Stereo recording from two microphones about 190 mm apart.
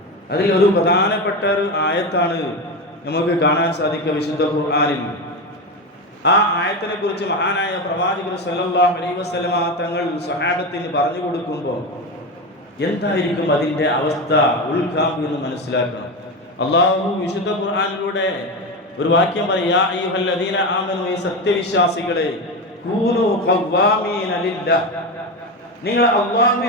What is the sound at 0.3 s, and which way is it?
A man's voice, 55° left (ahead or behind).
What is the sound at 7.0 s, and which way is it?
A man's voice, 60° left (ahead or behind).